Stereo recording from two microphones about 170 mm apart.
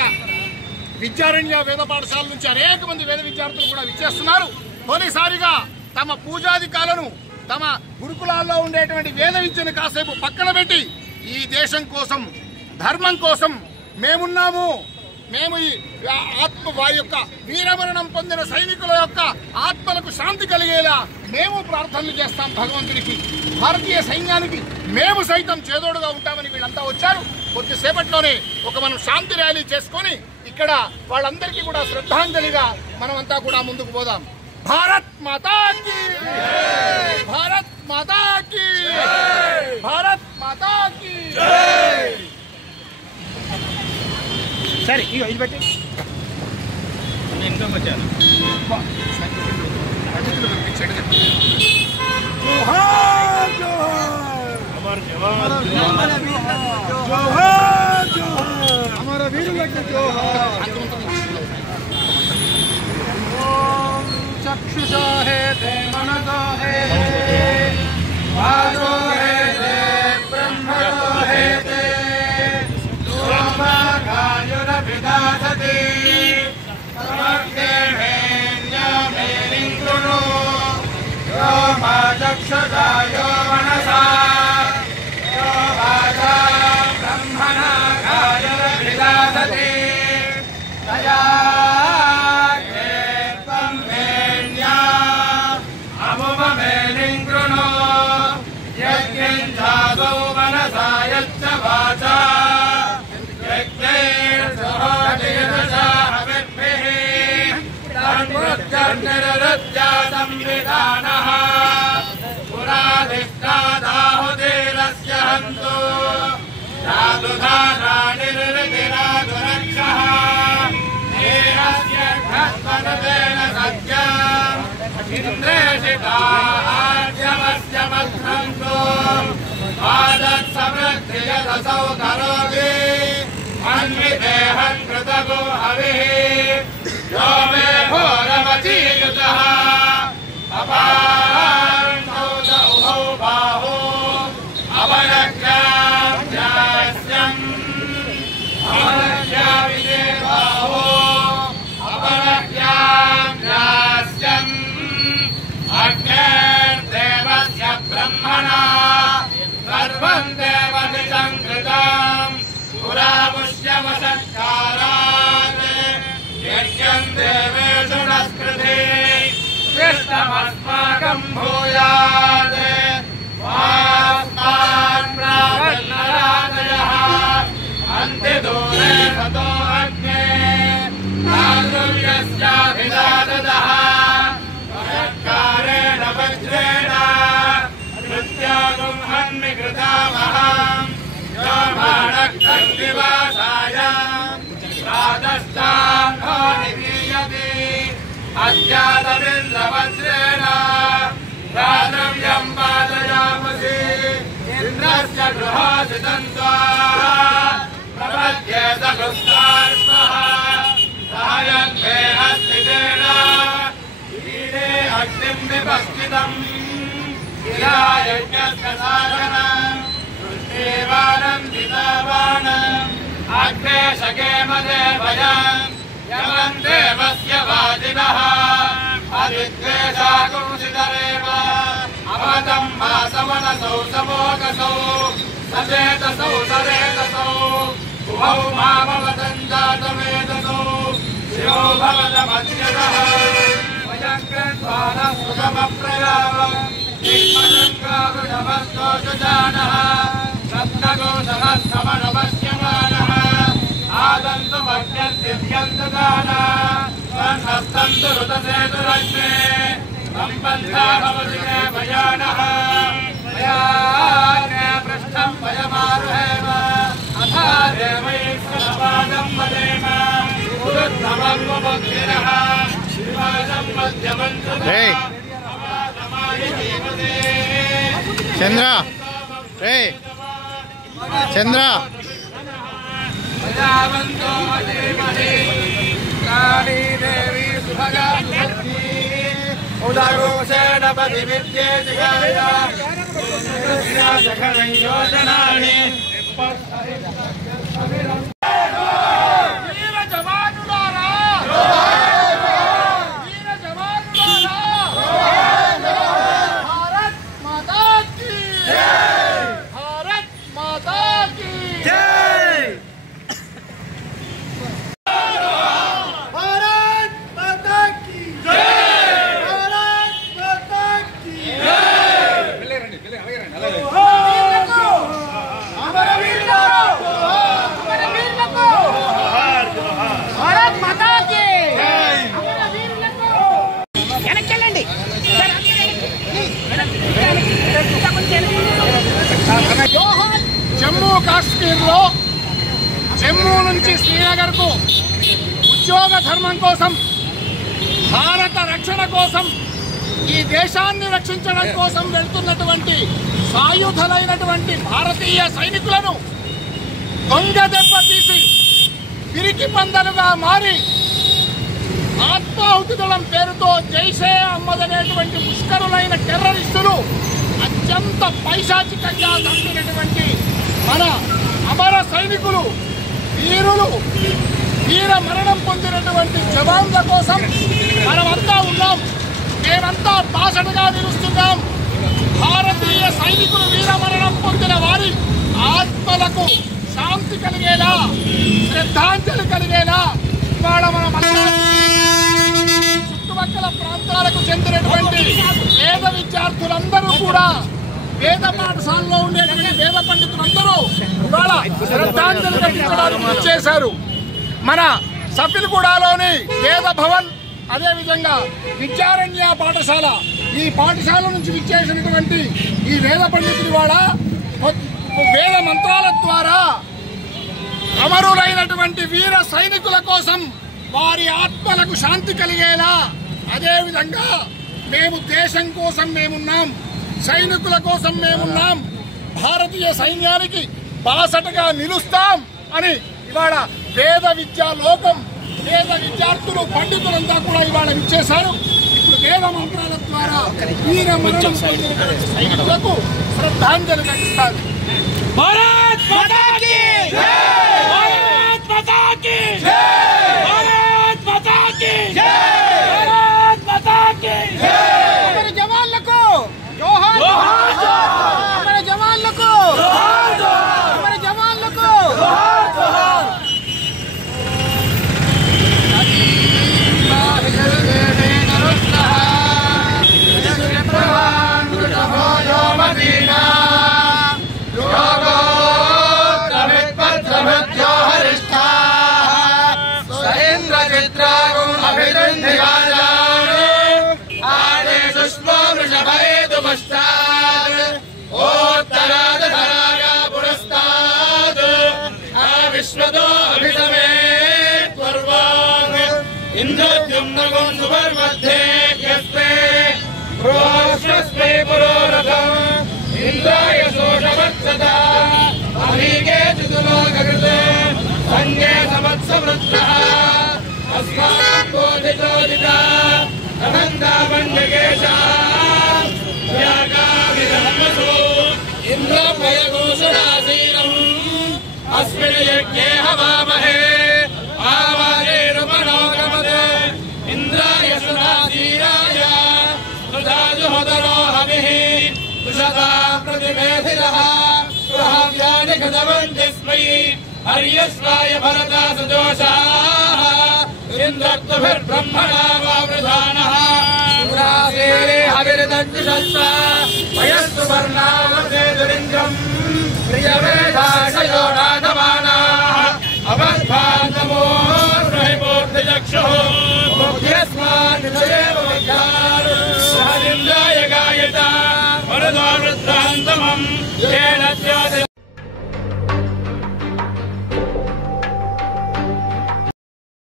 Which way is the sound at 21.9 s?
30° right (ahead or behind).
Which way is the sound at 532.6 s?
15° left (ahead or behind).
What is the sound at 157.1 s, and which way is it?
Chant, 10° left (ahead or behind).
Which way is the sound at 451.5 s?
35° left (ahead or behind).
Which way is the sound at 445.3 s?
35° left (ahead or behind).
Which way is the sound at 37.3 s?
30° right (ahead or behind).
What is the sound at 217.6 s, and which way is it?
Male singing, 5° left (ahead or behind).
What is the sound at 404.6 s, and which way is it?
A man's voice, centre (ahead or behind).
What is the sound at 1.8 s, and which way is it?
Speech, 45° right (ahead or behind).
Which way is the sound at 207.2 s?
15° left (ahead or behind).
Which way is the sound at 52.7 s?
30° left (ahead or behind).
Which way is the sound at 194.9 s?
15° left (ahead or behind).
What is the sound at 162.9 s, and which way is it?
Male singing, 10° left (ahead or behind).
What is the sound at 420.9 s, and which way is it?
A man's voice, 45° left (ahead or behind).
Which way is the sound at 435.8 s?
40° right (ahead or behind).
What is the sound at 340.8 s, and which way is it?
Vehicle, centre (ahead or behind).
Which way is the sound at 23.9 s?
20° right (ahead or behind).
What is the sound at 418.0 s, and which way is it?
A man's voice, 5° right (ahead or behind).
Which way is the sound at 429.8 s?
25° left (ahead or behind).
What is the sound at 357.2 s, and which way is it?
Speech, 5° left (ahead or behind).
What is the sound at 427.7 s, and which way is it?
Vehicle, 65° left (ahead or behind).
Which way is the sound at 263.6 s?
Centre (ahead or behind).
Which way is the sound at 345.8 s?
5° right (ahead or behind).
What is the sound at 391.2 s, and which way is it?
Vehicle, 55° left (ahead or behind).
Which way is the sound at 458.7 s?
30° left (ahead or behind).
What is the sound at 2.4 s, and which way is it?
Speech, 30° right (ahead or behind).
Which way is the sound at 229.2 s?
Centre (ahead or behind).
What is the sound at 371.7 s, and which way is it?
Speech, 10° left (ahead or behind).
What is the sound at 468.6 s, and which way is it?
Vehicle, 5° right (ahead or behind).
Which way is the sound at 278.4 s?
25° left (ahead or behind).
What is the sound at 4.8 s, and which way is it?
A man's voice, 10° right (ahead or behind).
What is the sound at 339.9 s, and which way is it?
Vehicle, 30° left (ahead or behind).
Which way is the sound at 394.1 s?
Centre (ahead or behind).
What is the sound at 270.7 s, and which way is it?
Music, 5° left (ahead or behind).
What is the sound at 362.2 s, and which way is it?
Speech, 10° left (ahead or behind).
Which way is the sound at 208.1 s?
Centre (ahead or behind).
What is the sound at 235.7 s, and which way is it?
Music, centre (ahead or behind).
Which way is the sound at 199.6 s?
5° left (ahead or behind).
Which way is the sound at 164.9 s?
35° left (ahead or behind).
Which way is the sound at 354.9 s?
5° left (ahead or behind).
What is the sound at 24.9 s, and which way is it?
Speech, 10° right (ahead or behind).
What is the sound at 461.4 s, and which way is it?
Vehicle, 35° left (ahead or behind).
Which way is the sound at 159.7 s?
5° left (ahead or behind).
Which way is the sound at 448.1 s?
35° left (ahead or behind).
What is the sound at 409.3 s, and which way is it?
Speech, 40° right (ahead or behind).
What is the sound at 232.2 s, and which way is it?
Music, centre (ahead or behind).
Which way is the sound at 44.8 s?
65° left (ahead or behind).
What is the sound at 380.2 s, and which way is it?
Vehicle, 5° right (ahead or behind).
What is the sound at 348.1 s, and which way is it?
Speech, 15° right (ahead or behind).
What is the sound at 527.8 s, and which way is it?
Chant, 15° left (ahead or behind).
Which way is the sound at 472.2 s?
20° right (ahead or behind).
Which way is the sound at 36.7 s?
5° left (ahead or behind).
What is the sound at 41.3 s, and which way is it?
Battle cry, 35° right (ahead or behind).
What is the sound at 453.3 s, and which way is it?
Music, 25° left (ahead or behind).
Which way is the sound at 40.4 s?
25° right (ahead or behind).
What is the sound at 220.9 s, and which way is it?
Music, centre (ahead or behind).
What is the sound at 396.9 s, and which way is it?
Speech, 5° right (ahead or behind).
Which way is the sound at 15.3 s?
40° left (ahead or behind).